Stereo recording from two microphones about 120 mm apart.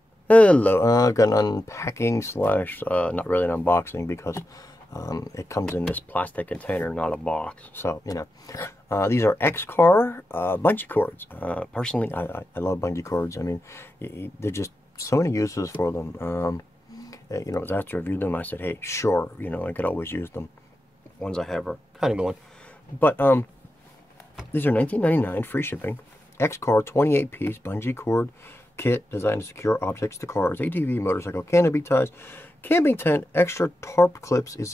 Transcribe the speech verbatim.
Hello, uh, I've got an unpacking slash, uh, not really an unboxing because um, it comes in this plastic container, not a box. So, you know, uh, these are X-Car uh, bungee cords. Uh, personally, I, I, I love bungee cords. I mean, there's just so many uses for them. Um, you know, after I reviewed them, I said, hey, sure, you know, I could always use them. The ones I have are kind of going. But um, these are nineteen ninety-nine, free shipping. X-Car twenty-eight piece bungee cord kit designed to secure objects to cars, A T V, motorcycle, canopy ties, camping tent, extra tarp clips is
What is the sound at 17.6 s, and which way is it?
Speech, 15° left (ahead or behind).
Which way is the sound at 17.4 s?
30° left (ahead or behind).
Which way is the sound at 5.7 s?
15° left (ahead or behind).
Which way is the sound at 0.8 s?
30° left (ahead or behind).